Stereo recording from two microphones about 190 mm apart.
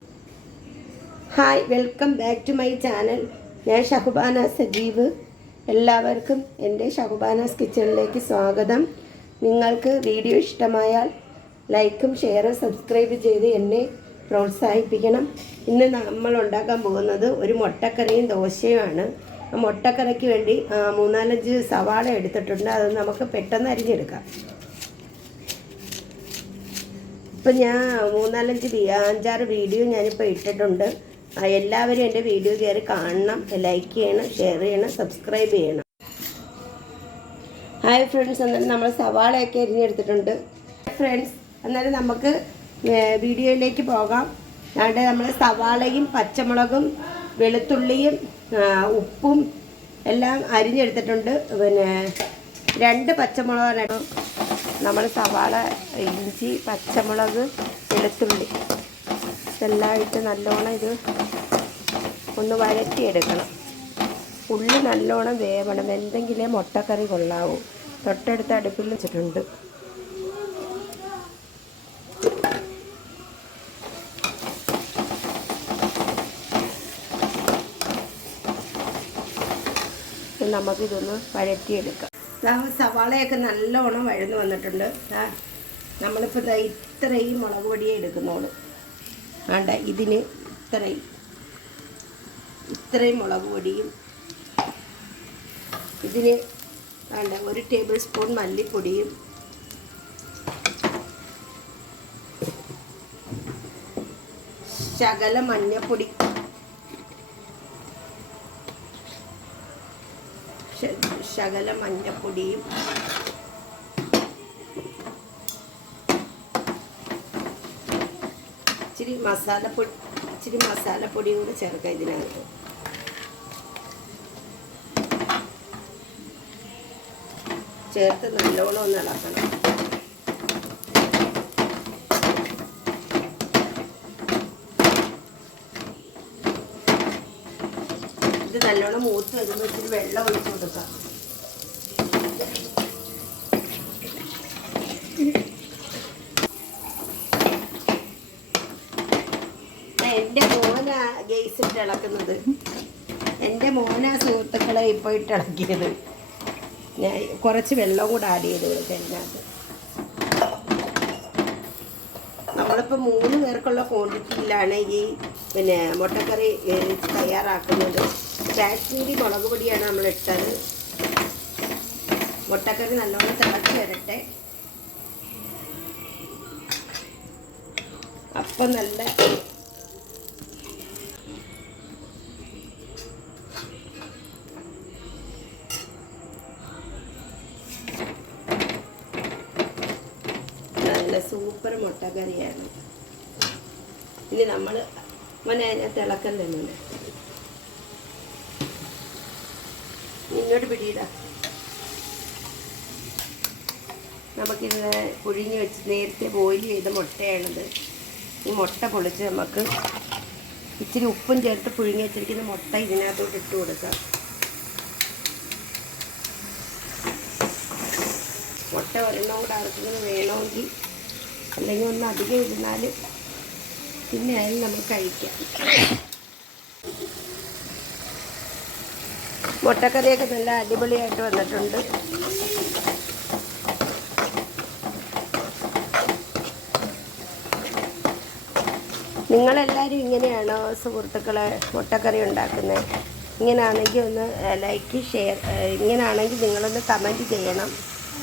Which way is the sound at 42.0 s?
10° right (ahead or behind).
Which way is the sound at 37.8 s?
25° right (ahead or behind).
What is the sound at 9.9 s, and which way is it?
A woman's voice, 20° right (ahead or behind).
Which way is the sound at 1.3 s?
15° right (ahead or behind).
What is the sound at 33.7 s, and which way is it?
Speech, 10° left (ahead or behind).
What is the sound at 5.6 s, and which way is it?
A woman's voice, 20° right (ahead or behind).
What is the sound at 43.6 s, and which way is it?
Speech, 15° right (ahead or behind).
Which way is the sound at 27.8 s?
15° right (ahead or behind).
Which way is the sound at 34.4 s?
15° right (ahead or behind).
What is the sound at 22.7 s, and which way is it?
Speech, 15° right (ahead or behind).